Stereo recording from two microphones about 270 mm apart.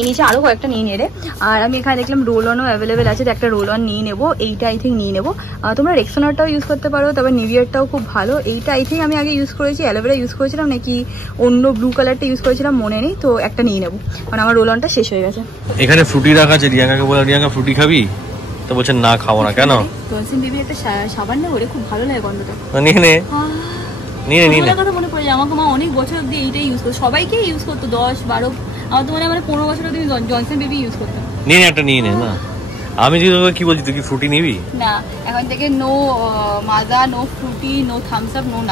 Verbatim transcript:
নিচে আরো কয়েকটা নিয়ে নেবে। আর আমি এখানে দেখলাম রোল অনও অ্যাভেলেবেল আছে, তো একটা রোল অন নিয়ে নেবো। এইটা আই থিঙ্ক নিয়ে নেবো। তোমরা রেক্সোনারটাও ইউজ করতে পারো, তবে নিভিয়ারটাও খুব ভালো। এইটা আই থিঙ্ক আমি আগে ইউজ করেছি, অ্যালোভেরা ইউজ করেছিলাম নাকি অন্য ব্লু কালারটা ইউজ করেছিলাম মনে নেই, তো একটা নিয়ে নেবো কারণ আমার রোল অনটা শেষ হয়ে গেছে। এখানে ফ্রুটি রাখা আছে, রিয়াঙ্কাকে বলে রিয়াঙ্কা ফ্রুটি খাবি, তো বলছেন না খাবো না। কেন? টনসিল বেবি একটা সাবান নেবো রে, খুব ভালো লাগে গন্ধটা। নিয়ে নে নিয়ে নিয়ে কথা মনে পড়ে যায়, আমাকে মা অনেক বছর অব্দি এইটাই ইউজ করতো, সবাইকে ইউজ করতো, দশ বারো আমার তো মনে হয় পনেরো বছর অব্দি জনসন বেবি ইউজ করতাম। নিয়ে নে একটা নিয়ে নে না। আমি কি বলছি, তুই কি ফ্রুটি নিবি? না, এখন থেকে নো মাজা, no Frooti, no Thums up, no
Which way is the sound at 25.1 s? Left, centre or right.
Centre.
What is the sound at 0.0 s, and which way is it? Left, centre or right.
A woman's voice, centre.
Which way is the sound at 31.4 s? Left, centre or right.
Centre.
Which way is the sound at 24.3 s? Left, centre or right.
Centre.